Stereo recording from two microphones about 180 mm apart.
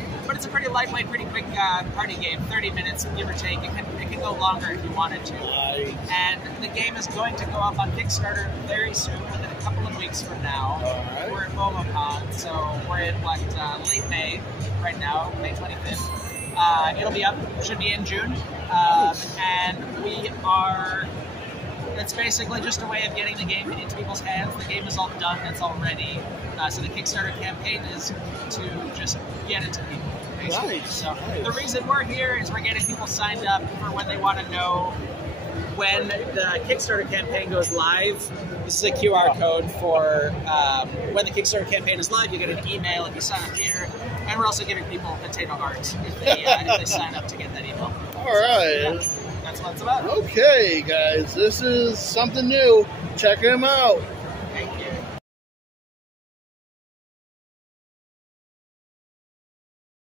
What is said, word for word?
But it's a pretty lightweight, pretty quick uh, party game, thirty minutes, give or take. It can, it can go longer if you wanted to. Nice. And the game is going to go up on Kickstarter very soon, within a couple of weeks from now. Right. We're at MomoCon, so we're in, what, uh, late May right now, May twenty-fifth. Uh, it'll be up, should be in June. Uh, nice. And we are... It's basically just a way of getting the game into people's hands. The game is all done, it's all ready. Uh, so the Kickstarter campaign is to just get it to people, basically. Nice, so nice. The reason we're here is we're getting people signed up for when they want to know when the Kickstarter campaign goes live. This is a Q R code for um, when the Kickstarter campaign is live. You get an email if you sign up here. And we're also giving people potato hearts if they, uh, if they sign up to get that email. All right. So, yeah. That's what it's about. Okay, guys, this is something new. Check him out. Thank you.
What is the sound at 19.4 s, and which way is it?
Speech, centre (ahead or behind).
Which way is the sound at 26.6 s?
Centre (ahead or behind).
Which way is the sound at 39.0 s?
30° right (ahead or behind).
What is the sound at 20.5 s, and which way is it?
Speech, 5° right (ahead or behind).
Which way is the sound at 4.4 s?
Centre (ahead or behind).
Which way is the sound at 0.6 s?
Centre (ahead or behind).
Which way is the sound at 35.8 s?
5° right (ahead or behind).